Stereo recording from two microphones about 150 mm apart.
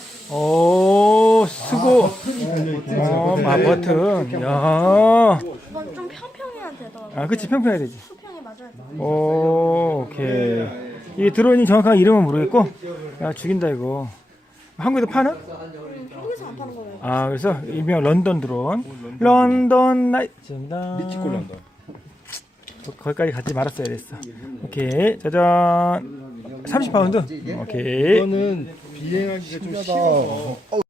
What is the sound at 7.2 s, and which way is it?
A man's voice, 10° left (ahead or behind).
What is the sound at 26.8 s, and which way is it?
Speech, 25° left (ahead or behind).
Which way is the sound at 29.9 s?
60° right (ahead or behind).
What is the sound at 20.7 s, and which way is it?
Speech, 30° left (ahead or behind).